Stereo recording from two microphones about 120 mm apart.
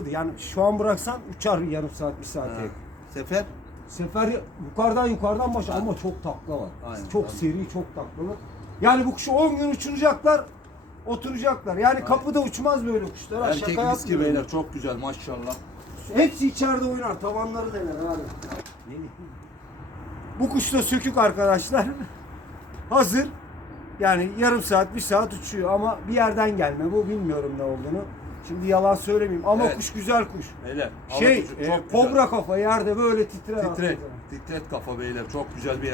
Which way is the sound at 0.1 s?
20° left (ahead or behind).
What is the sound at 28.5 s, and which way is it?
A man's voice, 20° left (ahead or behind).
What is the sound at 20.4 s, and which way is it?
A man's voice, 15° left (ahead or behind).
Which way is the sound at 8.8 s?
20° left (ahead or behind).